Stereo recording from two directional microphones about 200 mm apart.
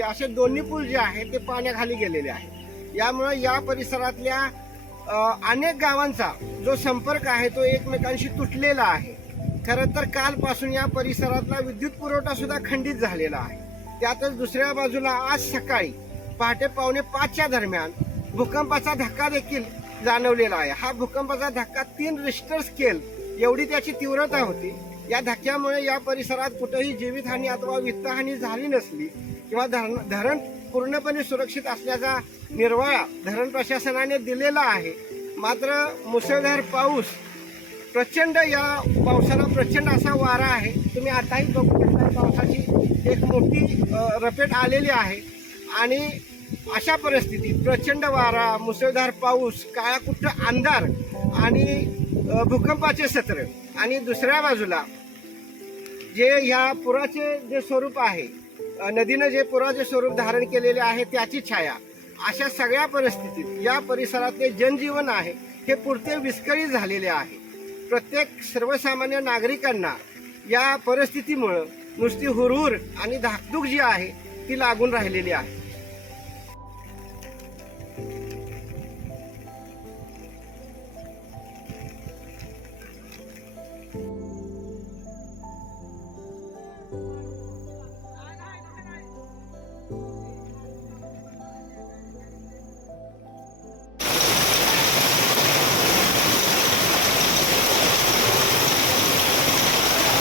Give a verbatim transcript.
असे दोन्ही पूल जे आहे ते पाण्याखाली गेलेले आहे। यामुळे या परिसरातल्या अनेक गावांचा जो संपर्क आहे तो एकमेकांशी तुटलेला आहे। खरं तर कालपासून या परिसरातला विद्युत पुरवठा सुद्धा खंडित झालेला आहे। त्यातच दुसऱ्या बाजूला आज सकाळी पहाटे पावणे पाचच्या दरम्यान भूकंपाचा धक्का देखील जाणवलेला आहे। हा भूकंपाचा धक्का तीन रिश्टर स्केल एवढी त्याची तीव्रता होती। या धक्क्यामुळे या परिसरात कुठेही जीवितहानी अथवा वित्तहानी झाली नसली किंवा धरण पूर्णपणे सुरक्षित असल्याचा निर्वाळा धरण प्रशासनाने दिलेला आहे। मात्र मुसळधार पाऊस प्रचंड, या पावसाला प्रचंड असा वारा आहे। तुम्ही आताही बघू शकता पावसाची एक मोठी रपेट आलेली आहे आणि अशा परिस्थितीत प्रचंड वारा, मुसळधार पाऊस, काळाकुट्ट अंधार आणि भूकंपाचे सत्र आणि दुसऱ्या बाजूला जे या पुराचे जे स्वरूप आहे, नदीनं जे पुराचे स्वरूप धारण केलेले आहे त्याची छाया, अशा सगळ्या परिस्थितीत या परिसरातले जनजीवन आहे हे पुरते विस्कळीत झालेले आहे। प्रत्येक सर्वसामान्य नागरिकांना या परिस्थितीमुळे नुसती हुरहुर आणि धाकधूक जी आहे ती लागून राहिलेली आहे।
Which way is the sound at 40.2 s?
5° right (ahead or behind).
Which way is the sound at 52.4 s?
5° right (ahead or behind).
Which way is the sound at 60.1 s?
10° right (ahead or behind).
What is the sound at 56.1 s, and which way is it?
Speech, 10° right (ahead or behind).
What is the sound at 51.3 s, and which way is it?
Music, 10° right (ahead or behind).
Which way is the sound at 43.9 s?
5° right (ahead or behind).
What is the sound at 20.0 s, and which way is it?
A man's voice, 10° right (ahead or behind).